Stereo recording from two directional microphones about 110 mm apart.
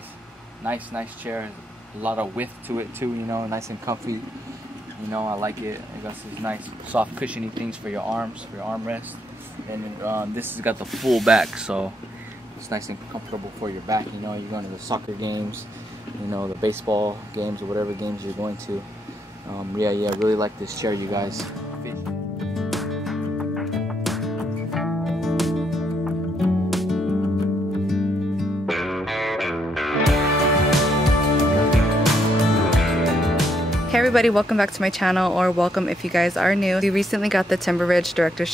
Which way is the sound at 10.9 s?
Centre (ahead or behind).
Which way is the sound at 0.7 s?
15° right (ahead or behind).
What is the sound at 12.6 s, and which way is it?
Speech, 30° right (ahead or behind).